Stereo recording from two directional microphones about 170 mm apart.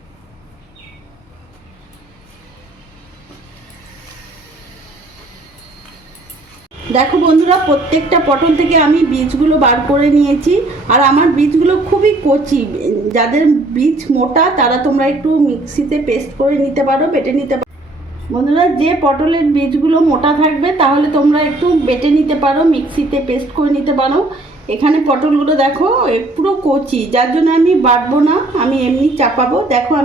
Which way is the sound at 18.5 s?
30° right (ahead or behind).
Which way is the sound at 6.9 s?
35° right (ahead or behind).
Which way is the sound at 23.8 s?
35° right (ahead or behind).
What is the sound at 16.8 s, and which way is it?
A woman's voice, 45° right (ahead or behind).